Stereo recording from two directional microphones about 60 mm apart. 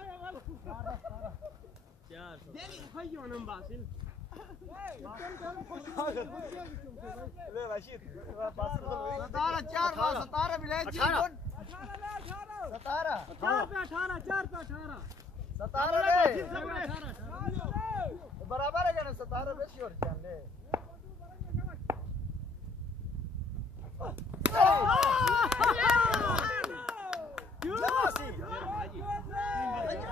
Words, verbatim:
Deli خيونهم باسل. لا رشيد. ستارة चार ستارة بلاد جيبون. ستارة. चार पे अठारह चार पे अठारह. ستارة ले. बराबर है क्या ستارة बेसी और जान ले. क्यों?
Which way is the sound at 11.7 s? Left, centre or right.
Centre.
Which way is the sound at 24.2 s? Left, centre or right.
Right.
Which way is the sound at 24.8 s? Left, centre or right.
Centre.